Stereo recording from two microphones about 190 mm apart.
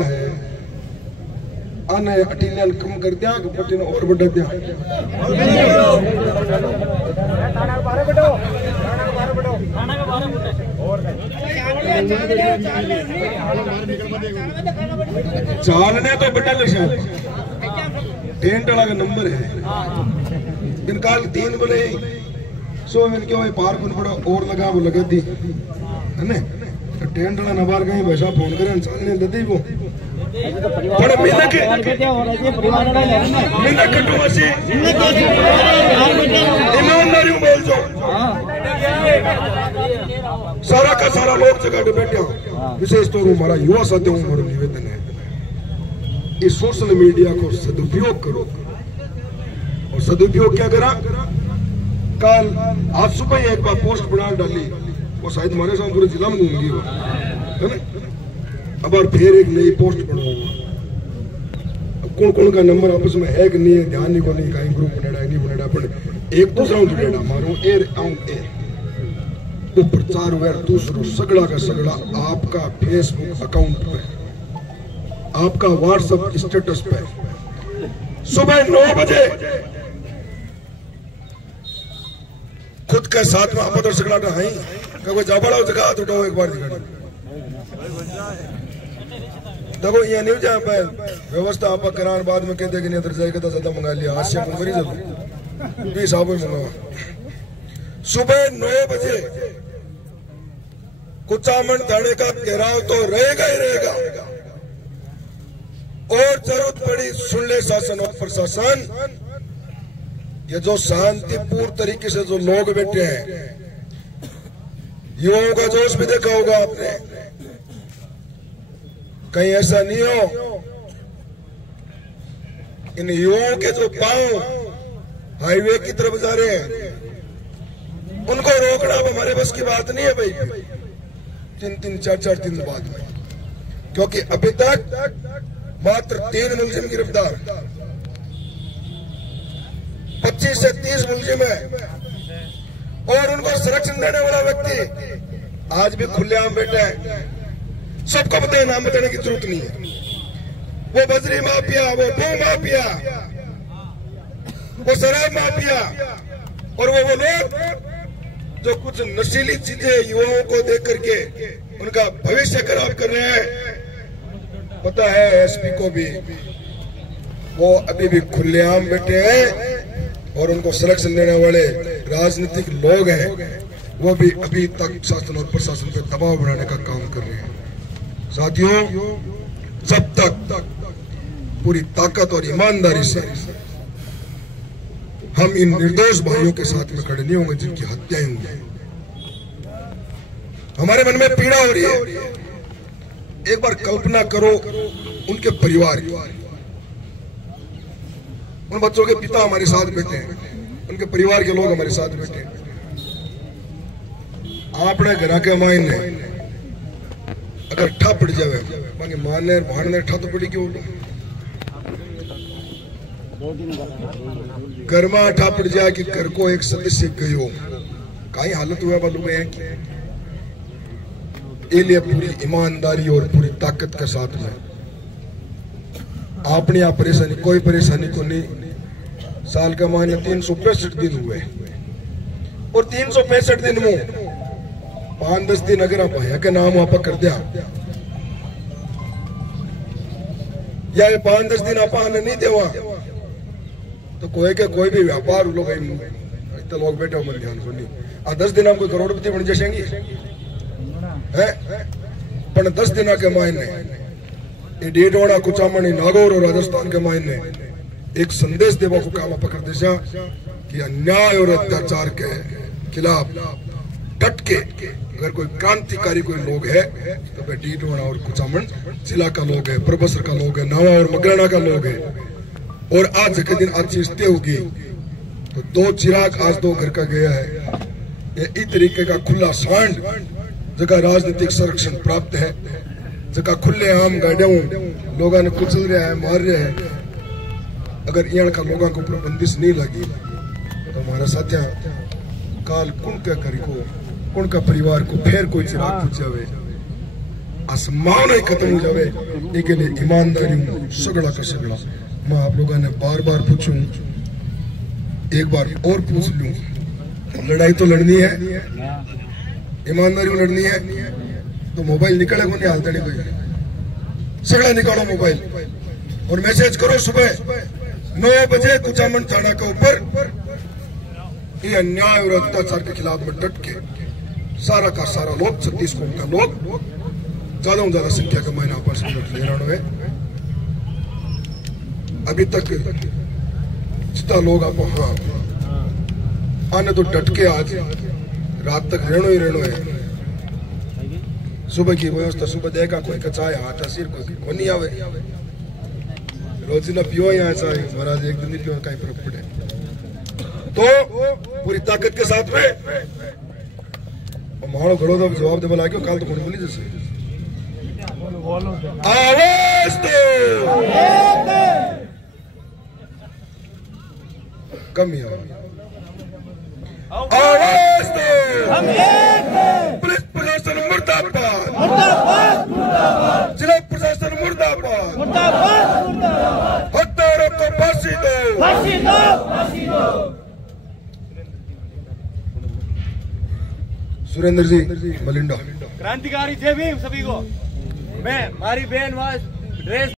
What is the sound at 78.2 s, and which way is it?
A man's voice, 70° left (ahead or behind).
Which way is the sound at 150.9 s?
75° left (ahead or behind).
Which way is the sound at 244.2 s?
70° left (ahead or behind).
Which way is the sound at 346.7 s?
65° left (ahead or behind).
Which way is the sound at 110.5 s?
65° left (ahead or behind).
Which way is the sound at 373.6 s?
70° left (ahead or behind).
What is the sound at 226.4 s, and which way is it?
A man's voice, 70° left (ahead or behind).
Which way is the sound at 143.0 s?
65° left (ahead or behind).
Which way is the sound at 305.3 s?
65° left (ahead or behind).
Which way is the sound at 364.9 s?
70° left (ahead or behind).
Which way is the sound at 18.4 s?
65° left (ahead or behind).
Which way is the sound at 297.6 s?
70° left (ahead or behind).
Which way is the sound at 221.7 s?
70° left (ahead or behind).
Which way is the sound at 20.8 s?
65° left (ahead or behind).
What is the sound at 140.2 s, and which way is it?
A man's voice, 70° left (ahead or behind).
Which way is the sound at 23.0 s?
70° left (ahead or behind).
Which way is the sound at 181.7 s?
65° left (ahead or behind).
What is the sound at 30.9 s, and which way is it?
Speech, 65° left (ahead or behind).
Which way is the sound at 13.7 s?
55° right (ahead or behind).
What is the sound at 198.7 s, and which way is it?
A man's voice, 65° left (ahead or behind).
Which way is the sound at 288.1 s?
65° left (ahead or behind).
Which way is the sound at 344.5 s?
65° left (ahead or behind).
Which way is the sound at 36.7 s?
65° left (ahead or behind).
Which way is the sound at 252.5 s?
70° left (ahead or behind).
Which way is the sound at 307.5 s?
65° left (ahead or behind).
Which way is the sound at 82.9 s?
70° left (ahead or behind).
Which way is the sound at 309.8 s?
65° left (ahead or behind).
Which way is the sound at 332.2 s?
65° left (ahead or behind).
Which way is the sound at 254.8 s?
70° left (ahead or behind).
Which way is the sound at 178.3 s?
65° left (ahead or behind).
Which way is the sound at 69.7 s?
70° left (ahead or behind).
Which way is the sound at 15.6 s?
70° left (ahead or behind).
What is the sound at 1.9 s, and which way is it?
A man's voice, 70° left (ahead or behind).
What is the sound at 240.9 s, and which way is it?
A man's voice, 70° left (ahead or behind).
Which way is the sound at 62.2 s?
65° left (ahead or behind).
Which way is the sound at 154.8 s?
75° left (ahead or behind).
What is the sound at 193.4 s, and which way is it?
A man's voice, 65° left (ahead or behind).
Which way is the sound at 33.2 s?
60° left (ahead or behind).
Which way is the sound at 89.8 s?
70° left (ahead or behind).